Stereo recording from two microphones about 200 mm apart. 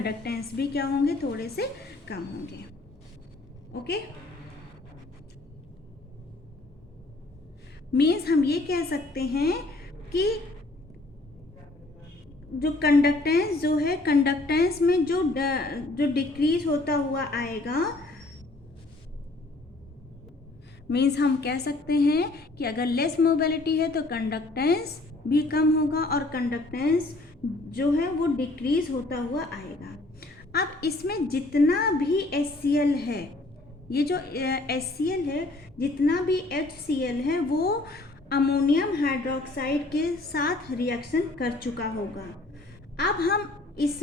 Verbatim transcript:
Conductance भी क्या होंगे, थोड़े से कम होंगे। ओके, मीन्स हम ये कह सकते हैं कि जो कंडक्टेंस जो है, कंडक्टेंस में जो जो डिक्रीज होता हुआ आएगा, मीन्स हम कह सकते हैं कि अगर लेस मोबिलिटी है तो कंडक्टेंस भी कम होगा और कंडक्टेंस जो है वो डिक्रीज होता हुआ आएगा। अब इसमें जितना भी एच सी एल है, ये जो एच सी एल है, जितना भी एच सी एल है वो अमोनियम हाइड्रोक्साइड के साथ रिएक्शन कर चुका होगा। अब हम इस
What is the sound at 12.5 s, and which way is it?
A woman's voice, 50° left (ahead or behind).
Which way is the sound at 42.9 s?
50° left (ahead or behind).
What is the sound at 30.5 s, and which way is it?
A woman's voice, 50° left (ahead or behind).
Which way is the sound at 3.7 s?
55° left (ahead or behind).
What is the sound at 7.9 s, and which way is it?
A woman's voice, 55° left (ahead or behind).